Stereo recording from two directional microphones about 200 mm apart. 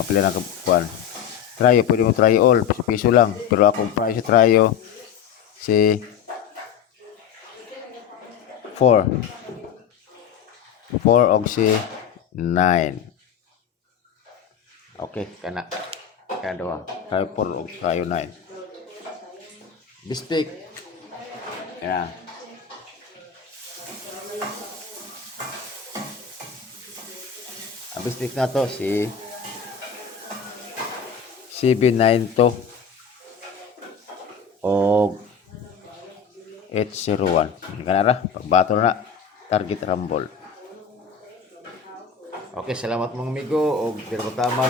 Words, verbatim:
pila na kuan. Tryo, pwede mo try all, piso lang. Pero akong price sa tryo si four. four og si nine. Okay, kana. Kana doa. Tryo four og tryo nine. Bistik. Ya. Ang bistik na to si seven nine to o eight zero one. Kanara, pagbato na target rumble. Okay, salamat mga amigo og pero tama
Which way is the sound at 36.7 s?
35° left (ahead or behind).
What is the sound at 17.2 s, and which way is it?
Speech, 30° left (ahead or behind).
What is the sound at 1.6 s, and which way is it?
Speech, 45° left (ahead or behind).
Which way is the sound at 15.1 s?
Centre (ahead or behind).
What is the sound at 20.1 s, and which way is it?
Speech, 20° left (ahead or behind).